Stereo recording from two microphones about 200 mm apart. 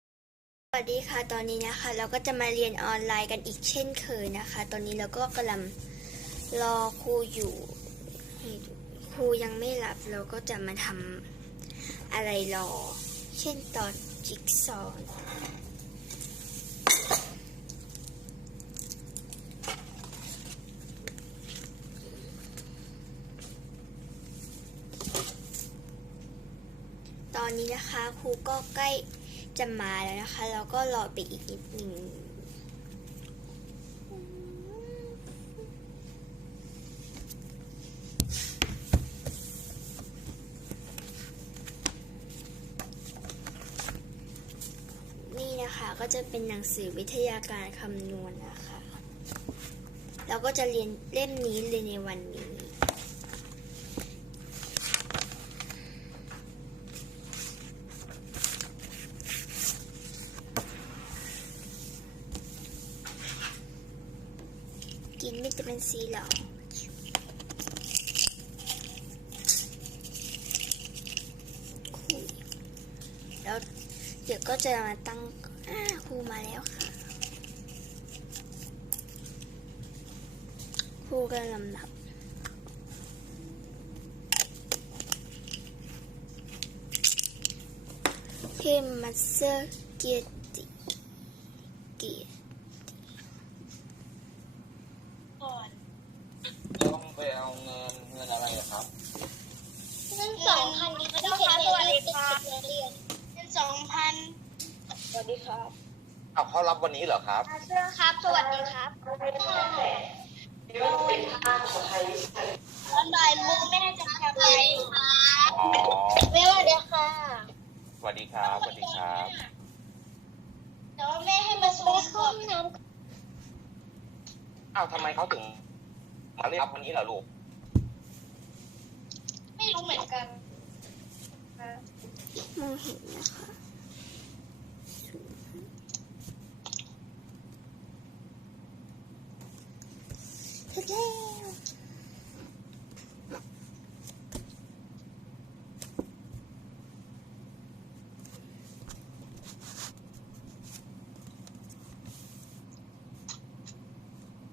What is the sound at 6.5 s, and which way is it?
Music, centre (ahead or behind).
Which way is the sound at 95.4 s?
20° left (ahead or behind).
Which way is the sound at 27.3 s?
5° right (ahead or behind).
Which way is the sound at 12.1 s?
Centre (ahead or behind).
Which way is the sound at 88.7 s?
10° left (ahead or behind).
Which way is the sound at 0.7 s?
5° right (ahead or behind).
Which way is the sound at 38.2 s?
20° right (ahead or behind).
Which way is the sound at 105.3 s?
5° right (ahead or behind).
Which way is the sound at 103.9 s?
5° right (ahead or behind).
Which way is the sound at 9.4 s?
Centre (ahead or behind).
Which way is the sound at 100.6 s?
10° left (ahead or behind).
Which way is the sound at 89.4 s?
10° left (ahead or behind).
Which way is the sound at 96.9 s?
25° left (ahead or behind).